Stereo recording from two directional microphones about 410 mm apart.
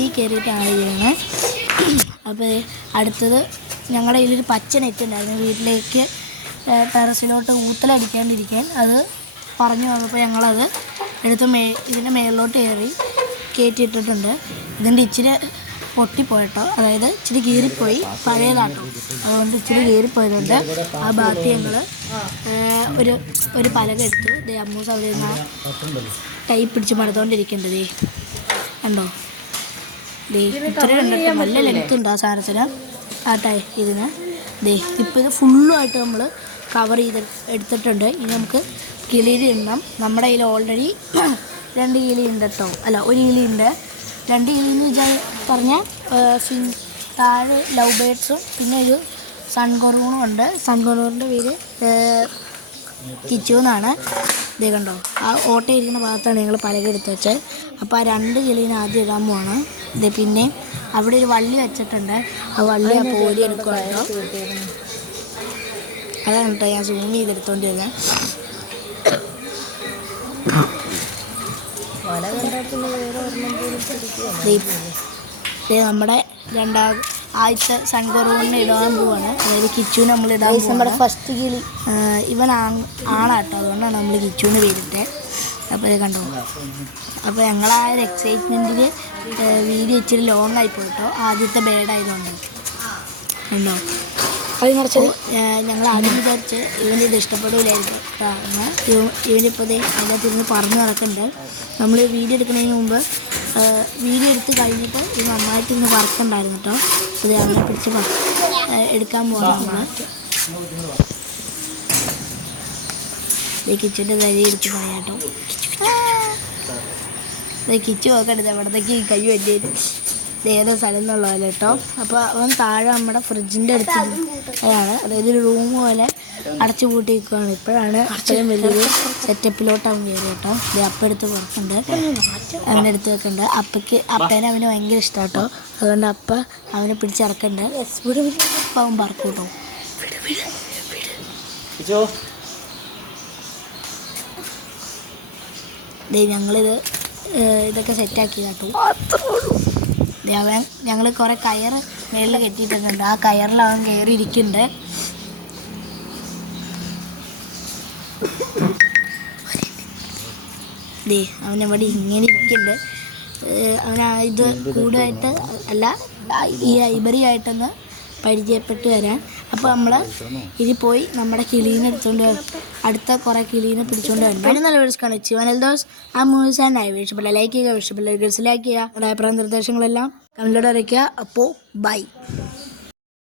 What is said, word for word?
ഈ കയറിയിട്ടാണ് ചെയ്യുന്നത്. അപ്പോൾ അടുത്തത് ഞങ്ങളുടെ കയ്യിലൊരു പച്ച നെറ്റ് ഉണ്ടായിരുന്നു വീട്ടിലേക്ക് ടെറസിലോട്ട് ഊത്തലടിക്കാണ്ടിരിക്കാൻ. അത് പറഞ്ഞു വന്നപ്പോൾ ഞങ്ങളത് എടുത്ത് മേ ഇതിൻ്റെ മേളിലോട്ട് കയറി കയറ്റിയിട്ടിട്ടുണ്ട്. ഇതിൻ്റെ ഇച്ചിരി പൊട്ടിപ്പോയിട്ടോ, അതായത് ഇച്ചിരി കീറിപ്പോയി, പഴയതാട്ടോ, അതുകൊണ്ട് ഇച്ചിരി കീറിപ്പോയതുകൊണ്ട് ആ ഭാഗത്ത് ഞങ്ങൾ ഒരു ഒരു പലക എടുത്തു. ദേ അമ്മൂസ് അവിടെ നിന്ന് ടൈപ്പ് പിടിച്ച് മടുത്തോണ്ടിരിക്കേണ്ടതേ കണ്ടോ. ദേ ഇത്രയും ഉണ്ടോ, നല്ല ലെങ്ത് ഉണ്ട് ആ സാധനത്തിന്, ആ ടൈ ഇതിന്. ദേ ഇപ്പോൾ ഇത് ഫുള്ളുമായിട്ട് നമ്മൾ കവർ ചെയ്ത് എടുത്തിട്ടുണ്ട്. ഇനി നമുക്ക് കിളിയിൽ ഇടണം. നമ്മുടെ കയ്യിൽ ഓൾറെഡി രണ്ട് കിളി ഉണ്ട് കേട്ടോ, അല്ല ഒരു കിളി ഉണ്ട്. രണ്ട് കിളി എന്ന് വെച്ചാൽ പറഞ്ഞാൽ ഫിൻ താഴെ ലവ് ബേഡ്സും പിന്നെ ഒരു സൺകൊറൂണും ഉണ്ട്. സൺകൊറൂണിൻ്റെ പേര് കിച്ചു എന്നാണ്. ഇതേ കണ്ടോ, ആ ഓട്ടയിരിക്കുന്ന ഭാഗത്താണ് ഞങ്ങൾ പലക എടുത്ത് വെച്ചത്. അപ്പോൾ ആ രണ്ട് കിളീനെ ആദ്യം ഇടാൻ പോവാണ്. ഇത് പിന്നെ അവിടെ ഒരു വള്ളി വെച്ചിട്ടുണ്ട്, ആ വള്ളി ആ പോരി എടുക്കുമല്ലോ. അതാണ് കേട്ടോ ഞാൻ സൂം ചെയ്തെടുത്തോണ്ടിരുന്നത്. നമ്മുടെ രണ്ടാം ആദ്യത്തെ സൺകൊറൂണിനെ ഇടാൻ പോവാണ്, അതായത് കിച്ചുവിന് നമ്മൾ ഇടാൻ നമ്മുടെ ഫസ്റ്റ് കിളി. ഇവൻ ആണാട്ടോ, അതുകൊണ്ടാണ് നമ്മൾ കിച്ചുവിന് പേരിട്ടത്. അപ്പോൾ ഇത് കണ്ടോ. അപ്പോൾ ഞങ്ങൾ ആ ഒരു എക്സൈറ്റ്മെൻറ്റിൽ വീഡിയോ ഇച്ചിരി ലോങ് ആയിപ്പോയിട്ടോ, ആദ്യത്തെ ബേഡായതുകൊണ്ട് ഉണ്ടോ. അത് കുറച്ച് ഞങ്ങൾ ആദ്യം വിചാരിച്ച് ഇവന് ഇത് ഇഷ്ടപ്പെടില്ലായിരിക്കും. ഇവനിപ്പോൾ ഇത് അതിനകത്തിരുന്ന് പറഞ്ഞു നടക്കുന്നുണ്ട്. നമ്മൾ വീഡിയോ എടുക്കുന്നതിന് മുമ്പ് വീഡിയോ എടുത്ത് കഴിഞ്ഞിട്ട് ഇത് നന്നായിട്ട് ഇന്ന് വർക്കുണ്ടായിരുന്നു കേട്ടോ. ഇത് അങ്ങനെ പിടിച്ച് എടുക്കാൻ പോകാം നമ്മൾ. ഇത് കിച്ചൻ്റെ തരി എടുത്ത് പറയാട്ടോ. ഇത് കിച്ചു നോക്കരുത്, അവിടത്തേക്ക് കൈ വലിയത് ഏതോ സ്ഥലം എന്നുള്ള പോലെ കേട്ടോ. അപ്പോൾ അവൻ താഴെ നമ്മുടെ ഫ്രിഡ്ജിൻ്റെ അടുത്ത് അതാണ്, അതായത് ഒരു റൂം പോലെ അടച്ചു പൂട്ടി നിൽക്കുകയാണ്. ഇപ്പോഴാണ് അത്രയും വലിയൊരു സെറ്റപ്പിലോട്ട് അവൻ കയറി കേട്ടോ. ഇത് അപ്പം എടുത്ത് പുറത്തുണ്ട്, അവൻ്റെ അടുത്ത് വെക്കുന്നുണ്ട്. അപ്പയ്ക്ക് അപ്പേനെ അവന് ഭയങ്കര ഇഷ്ടമാണ് കേട്ടോ, അതുകൊണ്ട് അപ്പ അവനെ പിടിച്ചിറക്കുന്നുണ്ട്. അപ്പം അവൻ പറക്കും കേട്ടോ. ദേ ഞങ്ങളിത് ഇതൊക്കെ സെറ്റാക്കി കേട്ടോ. അവൻ ഞങ്ങൾ കുറേ കയർ മേളിൽ കെട്ടിയിട്ടുണ്ട്, ആ കയറിൽ അവൻ കയറി ഇരിക്കുന്നുണ്ട്. ദേ അവനവിടെ ഇങ്ങനെ ഇരിക്കുന്നുണ്ട്. അവൻ ഇത് കൂടുതലായിട്ട് അല്ല ഈ ഐബറി ആയിട്ടൊന്ന് പരിചയപ്പെട്ട് വരാൻ. അപ്പോൾ നമ്മൾ ഇനി പോയി നമ്മുടെ കിളീനെ എടുത്തുകൊണ്ട് അടുത്ത കുറേ കിളീനെ പിടിച്ചുകൊണ്ട് വരണം. പിന്നെ നല്ല വീഡിയോസ് കാണിച്ചു വനൽദോസ് ആ മൂവീസ് ആൻഡ് ഐ ഇഷ്ടപ്പെടില്ല ലൈക്ക് ചെയ്യുക, ഇഷ്ടപ്പെടില്ല വീഡിയോസ് ലൈക്ക് ചെയ്യുക. അഭിപ്രായ നിർദ്ദേശങ്ങളെല്ലാം കമൻറ്റിലൂടെ അറിയിക്കുക. അപ്പോൾ ബൈ.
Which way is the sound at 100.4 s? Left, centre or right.
Right.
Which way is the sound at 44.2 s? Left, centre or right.
Right.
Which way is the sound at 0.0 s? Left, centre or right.
Right.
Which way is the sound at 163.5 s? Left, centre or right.
Right.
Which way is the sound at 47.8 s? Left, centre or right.
Right.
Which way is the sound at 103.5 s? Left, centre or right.
Right.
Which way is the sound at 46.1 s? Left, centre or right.
Right.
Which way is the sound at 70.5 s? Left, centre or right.
Right.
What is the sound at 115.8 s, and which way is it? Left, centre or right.
Speech, right.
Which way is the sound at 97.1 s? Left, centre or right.
Right.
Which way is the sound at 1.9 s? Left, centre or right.
Right.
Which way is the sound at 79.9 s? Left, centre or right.
Right.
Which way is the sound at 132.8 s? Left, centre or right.
Right.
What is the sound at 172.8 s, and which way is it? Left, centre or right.
Speech, right.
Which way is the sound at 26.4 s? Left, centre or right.
Right.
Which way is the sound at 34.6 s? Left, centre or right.
Right.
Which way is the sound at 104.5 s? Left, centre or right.
Right.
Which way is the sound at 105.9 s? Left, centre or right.
Right.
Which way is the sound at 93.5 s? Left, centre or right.
Right.